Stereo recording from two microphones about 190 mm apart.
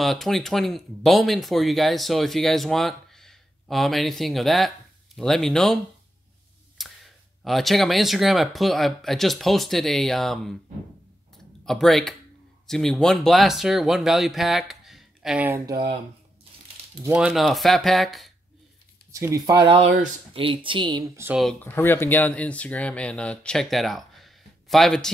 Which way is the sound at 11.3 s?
Centre (ahead or behind).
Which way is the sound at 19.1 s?
15° right (ahead or behind).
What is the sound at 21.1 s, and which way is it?
Speech, 10° right (ahead or behind).